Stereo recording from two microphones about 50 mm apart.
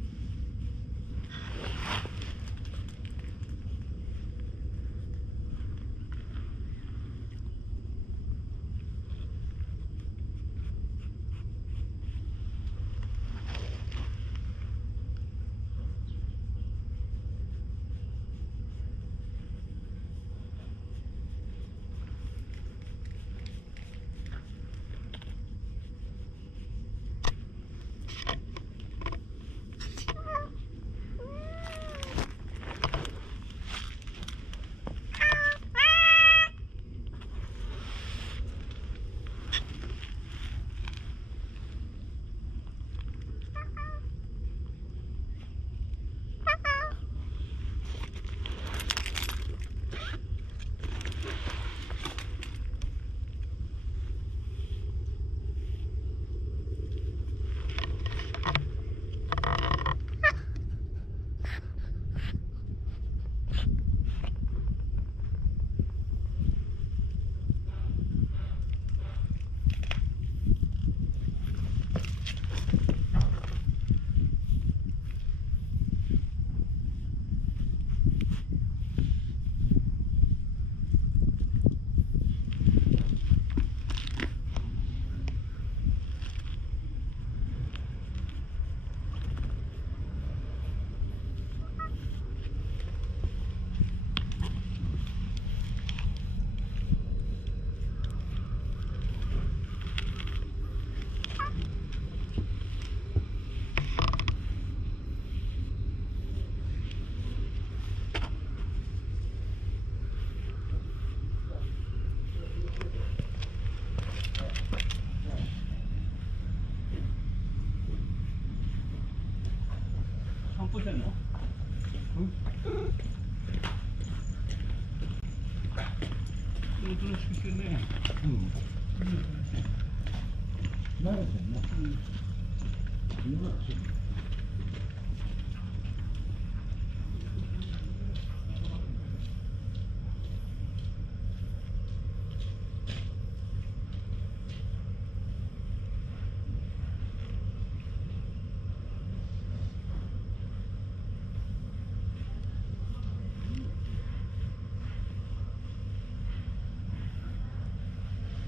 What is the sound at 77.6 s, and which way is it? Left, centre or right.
Walk, left.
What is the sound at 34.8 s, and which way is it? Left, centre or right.
Cat, centre.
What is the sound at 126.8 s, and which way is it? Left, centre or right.
Speech, left.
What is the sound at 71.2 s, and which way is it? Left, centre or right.
Walk, left.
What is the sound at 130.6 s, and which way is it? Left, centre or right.
Speech, centre.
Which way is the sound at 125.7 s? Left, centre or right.
Left.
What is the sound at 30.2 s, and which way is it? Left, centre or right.
Fowl, centre.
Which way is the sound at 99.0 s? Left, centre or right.
Left.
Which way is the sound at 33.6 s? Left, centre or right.
Centre.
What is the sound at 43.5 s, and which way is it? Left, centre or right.
Cat, left.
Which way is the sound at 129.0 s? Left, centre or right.
Left.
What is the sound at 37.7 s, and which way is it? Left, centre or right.
Wind, centre.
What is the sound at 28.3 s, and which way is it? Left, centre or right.
Scissors, left.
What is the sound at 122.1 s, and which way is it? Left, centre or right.
Dog, left.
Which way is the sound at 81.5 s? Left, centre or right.
Left.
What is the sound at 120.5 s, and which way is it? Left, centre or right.
Vehicle, left.